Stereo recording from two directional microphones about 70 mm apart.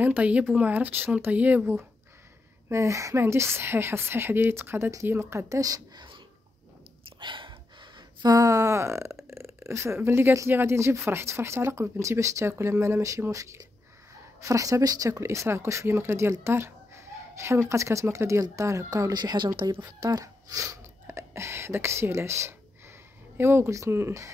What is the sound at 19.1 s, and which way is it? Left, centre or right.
Speech, right.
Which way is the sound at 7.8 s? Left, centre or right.
Right.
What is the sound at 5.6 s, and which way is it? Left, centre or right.
Speech, right.